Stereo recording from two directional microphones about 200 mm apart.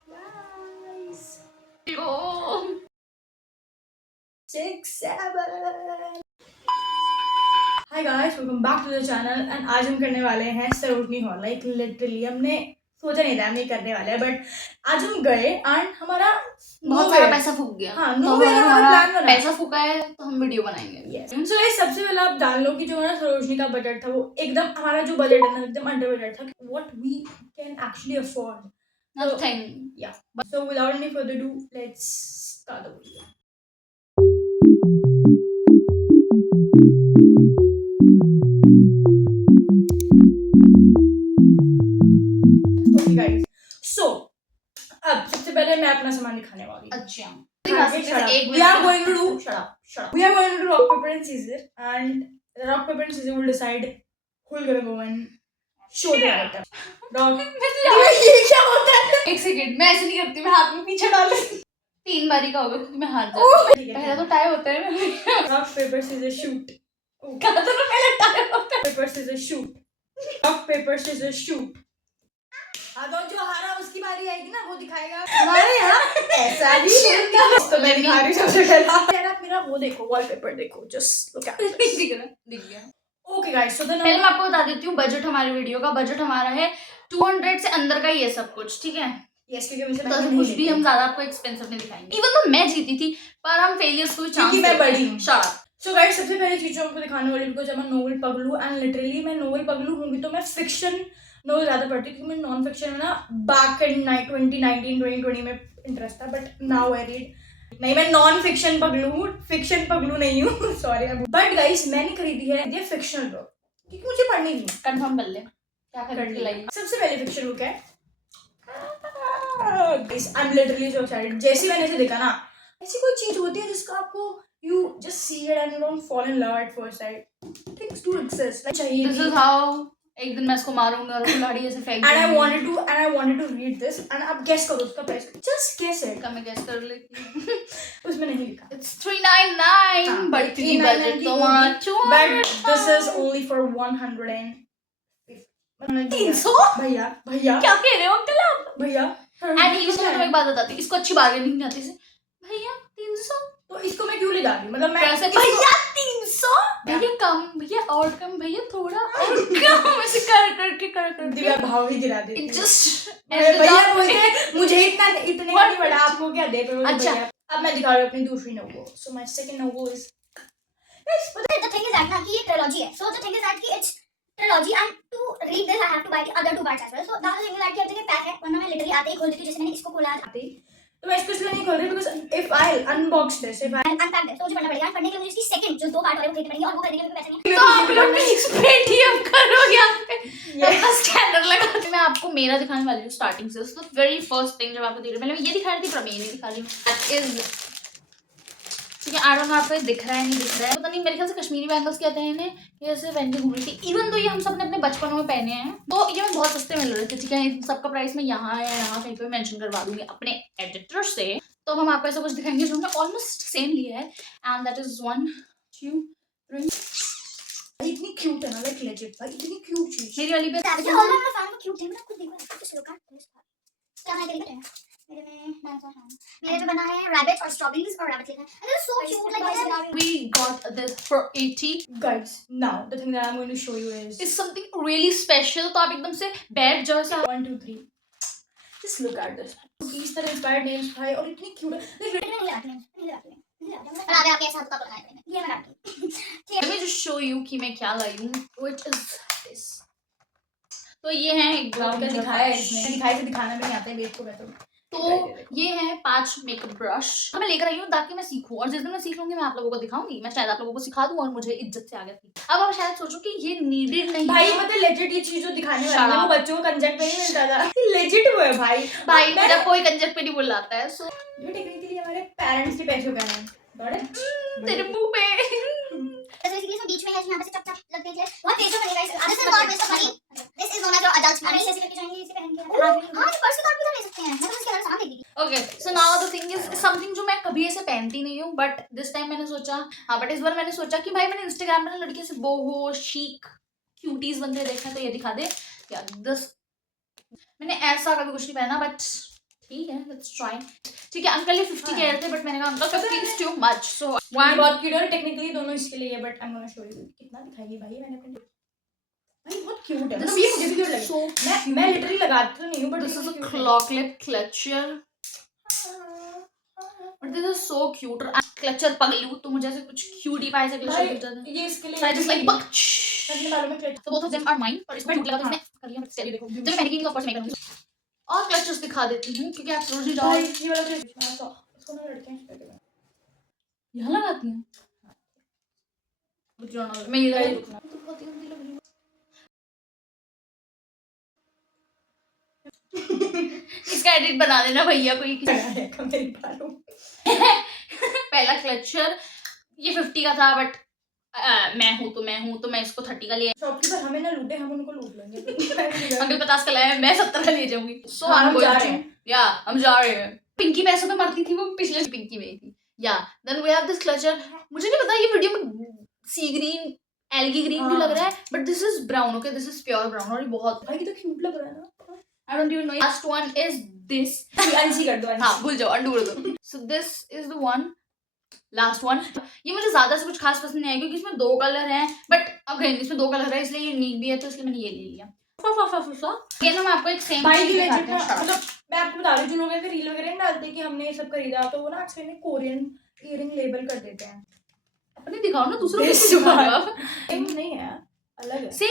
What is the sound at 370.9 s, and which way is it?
A woman's voice, 15° right (ahead or behind).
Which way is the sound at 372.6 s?
5° left (ahead or behind).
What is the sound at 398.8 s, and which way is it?
A woman's voice, centre (ahead or behind).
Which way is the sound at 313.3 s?
10° left (ahead or behind).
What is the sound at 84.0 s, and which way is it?
A woman's voice, 5° left (ahead or behind).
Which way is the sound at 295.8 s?
15° right (ahead or behind).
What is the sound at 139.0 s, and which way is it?
A woman's voice, 5° left (ahead or behind).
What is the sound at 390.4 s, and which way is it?
A woman's voice, 20° right (ahead or behind).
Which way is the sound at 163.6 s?
15° right (ahead or behind).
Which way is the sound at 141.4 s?
5° left (ahead or behind).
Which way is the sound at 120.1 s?
15° right (ahead or behind).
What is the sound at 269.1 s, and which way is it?
A woman's voice, 5° left (ahead or behind).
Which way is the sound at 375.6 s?
5° left (ahead or behind).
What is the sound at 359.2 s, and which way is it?
A woman's voice, 5° left (ahead or behind).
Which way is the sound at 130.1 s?
5° left (ahead or behind).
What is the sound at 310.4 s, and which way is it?
Speech, 20° right (ahead or behind).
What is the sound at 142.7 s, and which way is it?
Speech, 15° right (ahead or behind).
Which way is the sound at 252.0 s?
15° right (ahead or behind).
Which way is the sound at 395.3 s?
Centre (ahead or behind).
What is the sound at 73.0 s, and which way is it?
A woman's voice, 15° right (ahead or behind).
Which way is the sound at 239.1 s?
20° right (ahead or behind).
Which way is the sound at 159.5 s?
5° left (ahead or behind).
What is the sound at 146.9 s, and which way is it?
Speech, 15° right (ahead or behind).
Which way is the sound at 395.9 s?
10° right (ahead or behind).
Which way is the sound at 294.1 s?
5° left (ahead or behind).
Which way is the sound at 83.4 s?
15° right (ahead or behind).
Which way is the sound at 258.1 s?
5° left (ahead or behind).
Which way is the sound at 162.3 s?
10° left (ahead or behind).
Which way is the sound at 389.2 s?
20° right (ahead or behind).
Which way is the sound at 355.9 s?
5° left (ahead or behind).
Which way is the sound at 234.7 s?
5° left (ahead or behind).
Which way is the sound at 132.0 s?
15° right (ahead or behind).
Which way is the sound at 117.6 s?
15° right (ahead or behind).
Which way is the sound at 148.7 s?
15° right (ahead or behind).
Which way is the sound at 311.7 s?
20° right (ahead or behind).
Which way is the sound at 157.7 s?
5° left (ahead or behind).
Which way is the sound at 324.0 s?
Centre (ahead or behind).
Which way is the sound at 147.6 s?
5° left (ahead or behind).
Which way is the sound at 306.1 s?
20° right (ahead or behind).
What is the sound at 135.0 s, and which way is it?
A woman's voice, 15° right (ahead or behind).